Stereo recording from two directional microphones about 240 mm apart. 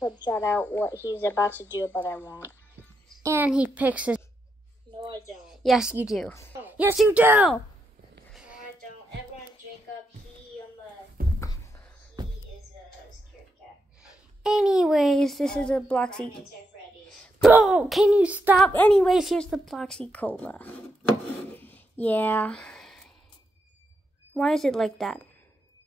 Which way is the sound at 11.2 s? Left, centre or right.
Right.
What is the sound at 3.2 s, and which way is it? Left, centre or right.
A child's voice, centre.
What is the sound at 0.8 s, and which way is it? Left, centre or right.
Speech, centre.